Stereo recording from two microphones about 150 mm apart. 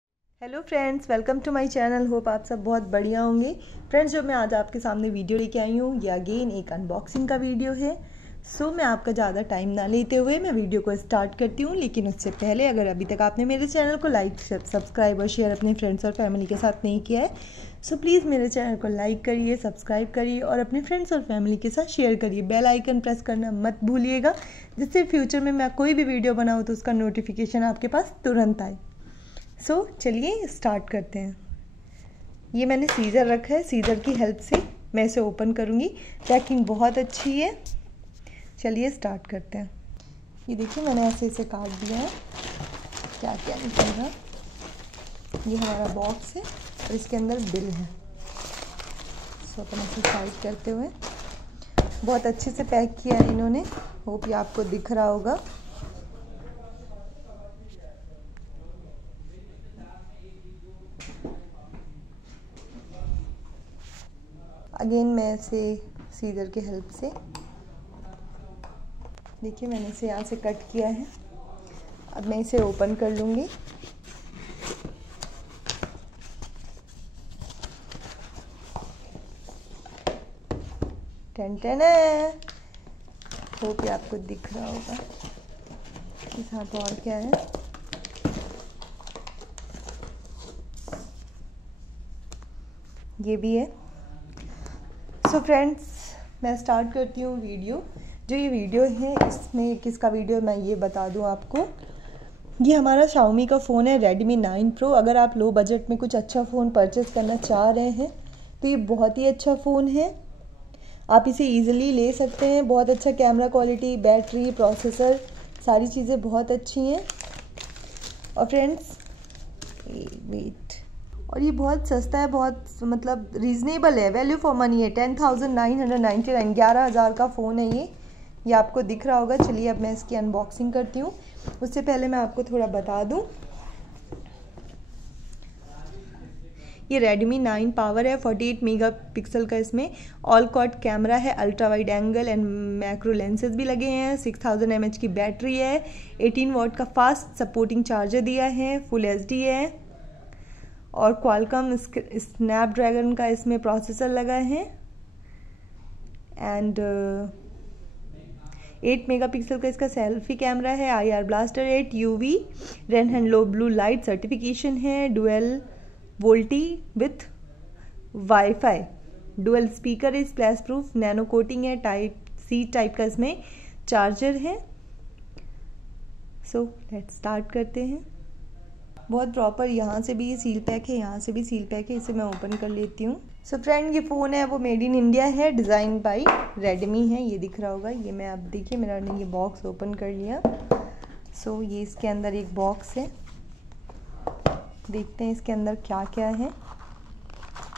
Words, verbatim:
Hello friends, welcome to my channel. Hope आप सब बहुत बढ़िया होंगे। फ्रेंड्स, जो मैं आज आपके सामने वीडियो लेके आई हूँ ये अगेन एक अनबॉक्सिंग का वीडियो है। सो so, मैं आपका ज़्यादा टाइम ना लेते हुए मैं वीडियो को स्टार्ट करती हूँ। लेकिन उससे पहले अगर अभी तक आपने मेरे चैनल को लाइक सब्सक्राइब और शेयर अपने फ्रेंड्स और फैमिली के साथ नहीं किया है, सो so, प्लीज़ मेरे चैनल को लाइक करिए, सब्सक्राइब करिए और अपने फ्रेंड्स और फैमिली के साथ शेयर करिए। बेल आइकन प्रेस करना मत भूलिएगा, जिससे फ्यूचर में मैं कोई भी वीडियो बनाऊँ तो उसका नोटिफिकेशन आपके पास तुरंत आए। सो so, चलिए स्टार्ट करते हैं। ये मैंने सीज़र रखा है, सीज़र की हेल्प से मैं इसे ओपन करूँगी। पैकिंग बहुत अच्छी है। चलिए स्टार्ट करते हैं। ये देखिए मैंने ऐसे इसे काट दिया है। क्या क्या निकल रहा, ये हमारा बॉक्स है और इसके अंदर बिल है। सो अपन इसे साइड करते हुए बहुत अच्छे से पैक किया है इन्होंने। होप ये आपको दिख रहा होगा। अगेन मैं इसे सीजर की हेल्प से, देखिए मैंने इसे यहाँ से कट किया है। अब मैं इसे ओपन कर लूँगी। टन टन है। होप ये आपको दिख रहा होगा। इसके साथ और क्या है, ये भी है। सो so फ्रेंड्स, मैं स्टार्ट करती हूँ वीडियो। जो ये वीडियो है इसमें किसका वीडियो मैं ये बता दूँ आपको। ये हमारा Xiaomi का फ़ोन है, Redmi नाइन प्रो। अगर आप लो बजट में कुछ अच्छा फ़ोन परचेज़ करना चाह रहे हैं तो ये बहुत ही अच्छा फ़ोन है। आप इसे ईज़िली ले सकते हैं। बहुत अच्छा कैमरा क्वालिटी, बैटरी, प्रोसेसर, सारी चीज़ें बहुत अच्छी हैं। और फ्रेंड्स वेट और ये बहुत सस्ता है, बहुत मतलब रीज़नेबल है, वैल्यू फॉर मनी है। Ten thousand nine hundred ninety nine ग्यारह हज़ार का फ़ोन है ये ये आपको दिख रहा होगा। चलिए अब मैं इसकी अनबॉक्सिंग करती हूँ। उससे पहले मैं आपको थोड़ा बता दूँ, ये Redmi नाइन पावर है। अड़तालीस मेगापिक्सल का इसमें ऑल क्वाड कैमरा है, ultra wide angle and macro lenses भी लगे हैं। सिक्स थाउजेंड एम एच की बैटरी है। एटीन वॉट का फास्ट सपोर्टिंग चार्जर दिया है। फुल एच डी है और क्वालकॉम स्नैपड्रैगन का इसमें प्रोसेसर लगा है। एंड एट मेगापिक्सल का इसका सेल्फी कैमरा है। I R blaster eight, UV red and low blue light certification है। Dual VoLTE with wifi, dual speaker है, स्प्लैश प्रूफ, नैनो कोटिंग है। टाइप सी टाइप का इसमें चार्जर है। सो लेट्स स्टार्ट करते हैं। बहुत प्रॉपर यहाँ से भी ये सील पैक है, यहाँ से भी सील पैक है। इसे मैं ओपन कर लेती हूँ। सो so फ्रेंड, ये फ़ोन है वो मेड इन इंडिया है, डिज़ाइन बाय रेडमी है। ये दिख रहा होगा। ये मैं अब देखिए मेरा ने ये बॉक्स ओपन कर लिया। सो so, ये इसके अंदर एक बॉक्स है। देखते हैं इसके अंदर क्या क्या है।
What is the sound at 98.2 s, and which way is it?
Speech, 10° right (ahead or behind).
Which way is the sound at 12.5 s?
55° left (ahead or behind).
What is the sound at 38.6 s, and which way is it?
A woman's voice, 5° right (ahead or behind).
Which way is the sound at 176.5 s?
10° right (ahead or behind).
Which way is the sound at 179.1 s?
30° right (ahead or behind).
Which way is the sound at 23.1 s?
25° left (ahead or behind).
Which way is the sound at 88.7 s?
25° left (ahead or behind).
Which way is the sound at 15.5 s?
35° left (ahead or behind).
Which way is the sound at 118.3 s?
40° right (ahead or behind).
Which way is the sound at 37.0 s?
25° left (ahead or behind).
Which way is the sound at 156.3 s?
15° right (ahead or behind).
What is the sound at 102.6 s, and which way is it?
Speech, 50° right (ahead or behind).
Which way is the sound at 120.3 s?
40° right (ahead or behind).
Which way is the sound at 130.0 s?
25° right (ahead or behind).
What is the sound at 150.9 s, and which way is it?
A woman's voice, 10° right (ahead or behind).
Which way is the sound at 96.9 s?
30° right (ahead or behind).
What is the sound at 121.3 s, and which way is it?
A woman's voice, 25° right (ahead or behind).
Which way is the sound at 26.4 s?
25° left (ahead or behind).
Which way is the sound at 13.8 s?
35° left (ahead or behind).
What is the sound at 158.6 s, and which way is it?
A woman's voice, 10° right (ahead or behind).